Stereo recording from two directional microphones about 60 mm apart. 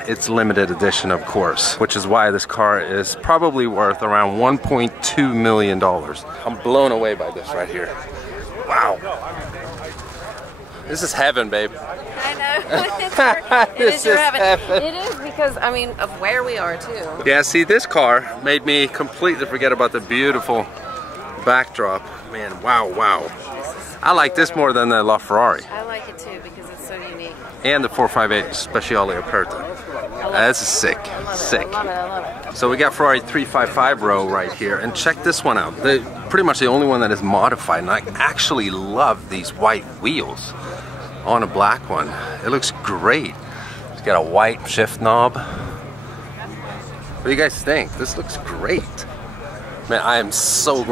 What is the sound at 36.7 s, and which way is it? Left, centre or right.
Speech, left.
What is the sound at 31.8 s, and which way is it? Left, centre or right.
Speech, left.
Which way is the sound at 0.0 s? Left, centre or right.
Left.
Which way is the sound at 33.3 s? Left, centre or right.
Left.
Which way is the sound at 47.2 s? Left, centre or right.
Right.